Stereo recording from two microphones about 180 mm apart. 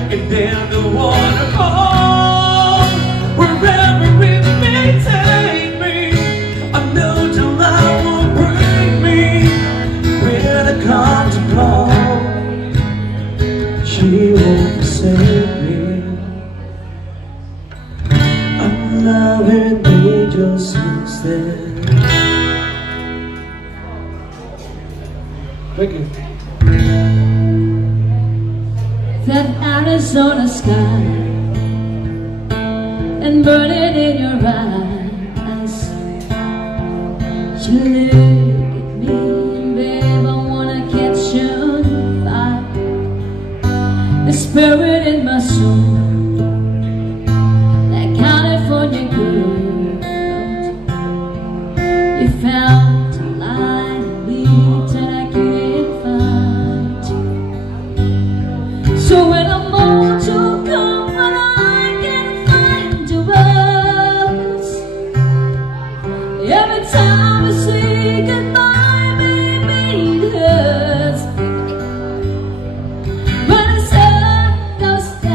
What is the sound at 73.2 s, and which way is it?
Music, 30° right (ahead or behind).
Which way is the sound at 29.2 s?
25° right (ahead or behind).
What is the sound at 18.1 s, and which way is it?
Music, 30° right (ahead or behind).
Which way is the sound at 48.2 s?
25° right (ahead or behind).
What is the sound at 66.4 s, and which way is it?
Music, 25° right (ahead or behind).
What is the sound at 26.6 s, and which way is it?
Music, 30° right (ahead or behind).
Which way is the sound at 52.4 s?
25° right (ahead or behind).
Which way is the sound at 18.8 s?
30° right (ahead or behind).